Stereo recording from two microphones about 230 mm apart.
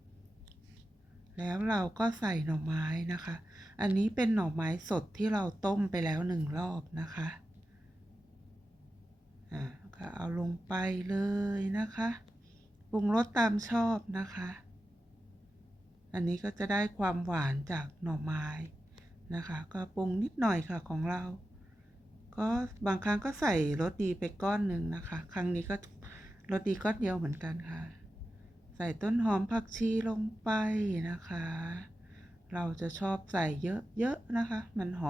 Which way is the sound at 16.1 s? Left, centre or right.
Centre.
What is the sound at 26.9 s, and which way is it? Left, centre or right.
Speech, centre.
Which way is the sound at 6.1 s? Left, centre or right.
Centre.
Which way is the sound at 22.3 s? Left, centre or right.
Centre.